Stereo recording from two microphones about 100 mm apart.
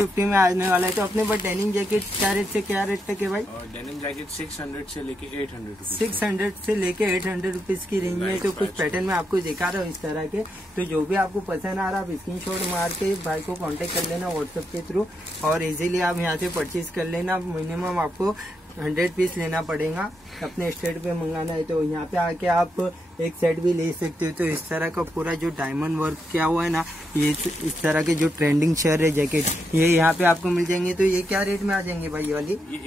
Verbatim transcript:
Fifty में आने वाला है। तो अपने पास डेनिम जैकेट क्या रेट से क्या रेट तक है भाई? डेनिम जैकेट सिक्स हंड्रेड से लेके एट हंड्रेड सिक्स हंड्रेड से लेके एट हंड्रेड रुपीज की रेंज में। तो कुछ पैटर्न में आपको दिखा रहा हूँ इस तरह के। तो जो भी आपको पसंद आ रहा है आप स्क्रीनशॉट मार के भाई को कांटेक्ट कर लेना व्हाट्सएप के थ्रू और इजीली आप यहाँ से परचेज कर लेना। मिनिमम आपको हंड्रेड पीस लेना पड़ेगा अपने स्टेट पे मंगाना है। तो यहाँ पे आके आप एक सेट भी ले सकते हो। तो इस तरह का पूरा जो डायमंड वर्क किया हुआ है ना, ये इस तरह के जो ट्रेंडिंग शेयर है जैकेट, ये यहाँ पे आपको मिल जाएंगे। तो ये क्या रेट में आ जाएंगे भाई ये वाली?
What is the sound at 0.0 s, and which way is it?
Speech, 25° right (ahead or behind).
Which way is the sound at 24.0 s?
15° right (ahead or behind).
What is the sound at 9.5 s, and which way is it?
Speech, 5° right (ahead or behind).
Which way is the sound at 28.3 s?
30° right (ahead or behind).